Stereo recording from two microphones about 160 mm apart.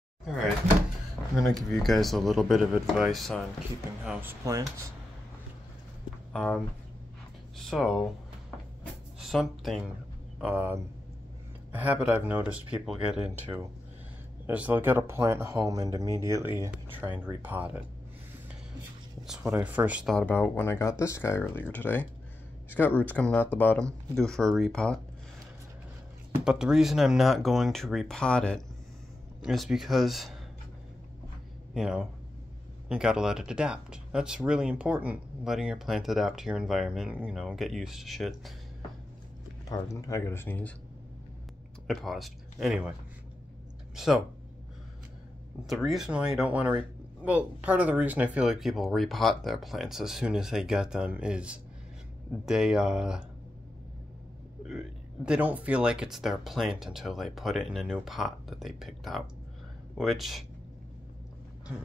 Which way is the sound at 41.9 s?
Centre (ahead or behind).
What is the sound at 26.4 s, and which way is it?
Speech, 5° right (ahead or behind).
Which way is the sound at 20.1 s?
10° left (ahead or behind).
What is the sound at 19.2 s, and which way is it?
Speech, 5° right (ahead or behind).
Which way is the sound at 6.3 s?
10° left (ahead or behind).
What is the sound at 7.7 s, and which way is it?
Speech, centre (ahead or behind).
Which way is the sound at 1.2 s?
10° left (ahead or behind).